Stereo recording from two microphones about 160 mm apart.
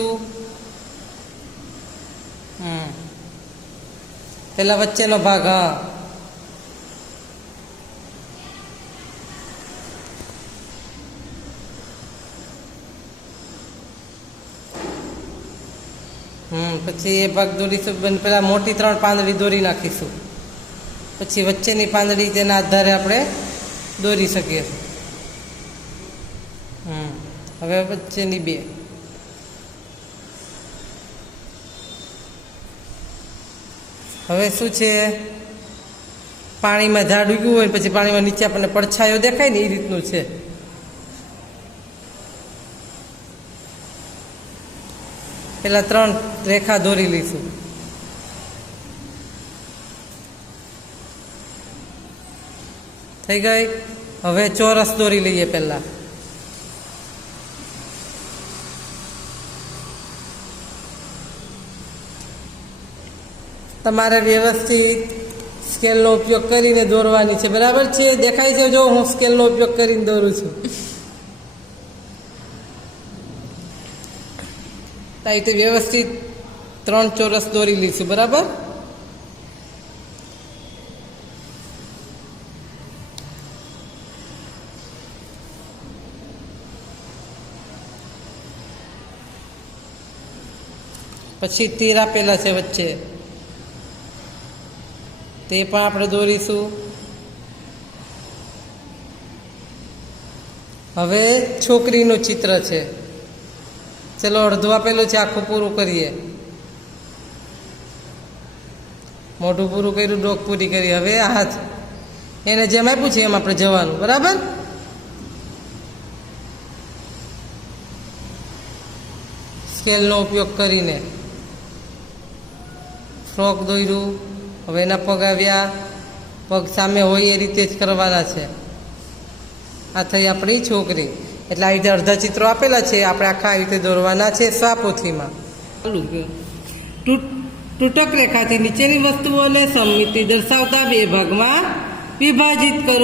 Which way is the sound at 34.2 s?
15° right (ahead or behind).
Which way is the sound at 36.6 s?
10° right (ahead or behind).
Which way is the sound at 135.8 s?
40° right (ahead or behind).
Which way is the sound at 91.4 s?
40° right (ahead or behind).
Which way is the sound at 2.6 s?
20° right (ahead or behind).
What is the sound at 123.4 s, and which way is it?
A man's voice, 25° right (ahead or behind).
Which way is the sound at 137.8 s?
55° right (ahead or behind).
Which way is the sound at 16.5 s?
15° right (ahead or behind).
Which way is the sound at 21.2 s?
20° right (ahead or behind).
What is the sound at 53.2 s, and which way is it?
A man's voice, 15° right (ahead or behind).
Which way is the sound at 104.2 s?
20° right (ahead or behind).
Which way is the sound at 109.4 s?
20° right (ahead or behind).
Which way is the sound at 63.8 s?
20° right (ahead or behind).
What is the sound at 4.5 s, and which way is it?
A man's voice, 25° right (ahead or behind).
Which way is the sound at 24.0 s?
20° right (ahead or behind).